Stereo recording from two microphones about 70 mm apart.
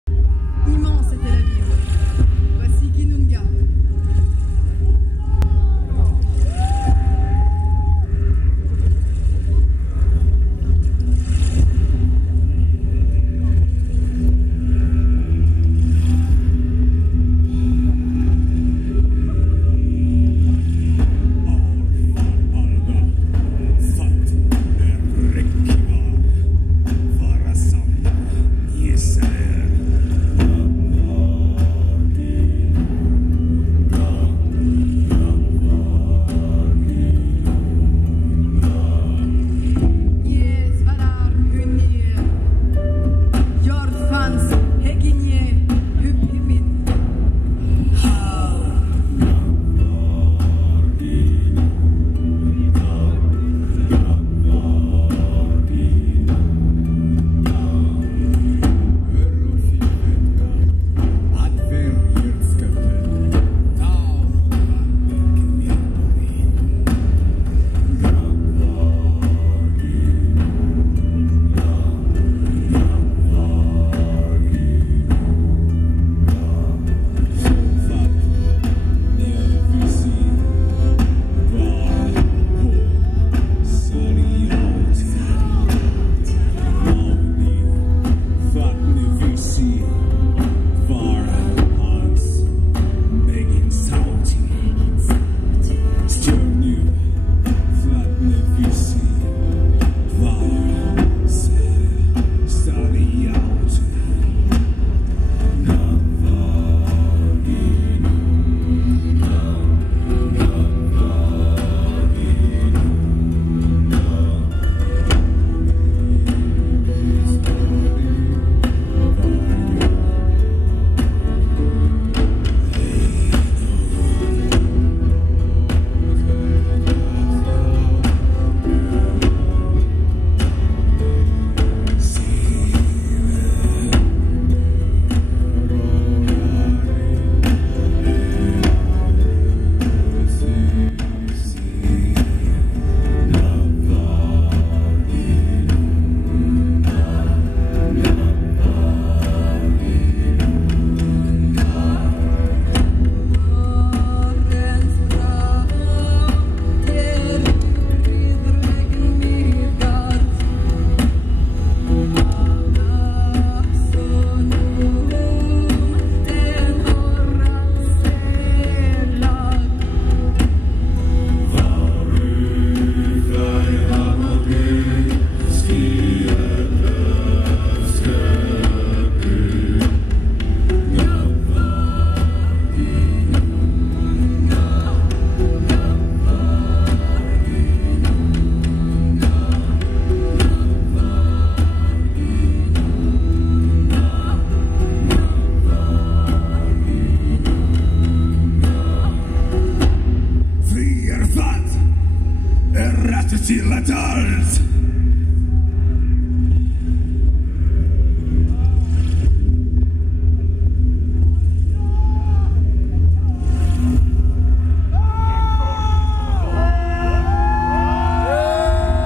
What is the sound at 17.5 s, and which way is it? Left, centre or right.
Vehicle, centre.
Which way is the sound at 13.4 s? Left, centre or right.
Left.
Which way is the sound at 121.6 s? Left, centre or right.
Left.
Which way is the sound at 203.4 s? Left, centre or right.
Centre.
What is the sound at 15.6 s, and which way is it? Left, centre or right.
Music, centre.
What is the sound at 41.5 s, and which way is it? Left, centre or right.
Music, left.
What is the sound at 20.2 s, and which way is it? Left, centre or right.
Music, centre.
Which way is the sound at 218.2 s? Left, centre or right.
Left.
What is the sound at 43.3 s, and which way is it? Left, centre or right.
Music, left.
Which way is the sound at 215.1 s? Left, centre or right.
Left.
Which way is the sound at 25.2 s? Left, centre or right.
Left.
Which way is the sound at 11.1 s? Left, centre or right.
Left.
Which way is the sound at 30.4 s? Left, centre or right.
Centre.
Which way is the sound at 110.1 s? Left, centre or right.
Left.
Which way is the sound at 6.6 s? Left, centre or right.
Left.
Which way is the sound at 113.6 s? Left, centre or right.
Left.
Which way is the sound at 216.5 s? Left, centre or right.
Right.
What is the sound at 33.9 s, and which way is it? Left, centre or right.
Music, left.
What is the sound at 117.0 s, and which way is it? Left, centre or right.
Music, left.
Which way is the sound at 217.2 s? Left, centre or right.
Left.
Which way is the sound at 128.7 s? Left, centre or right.
Left.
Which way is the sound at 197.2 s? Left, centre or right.
Left.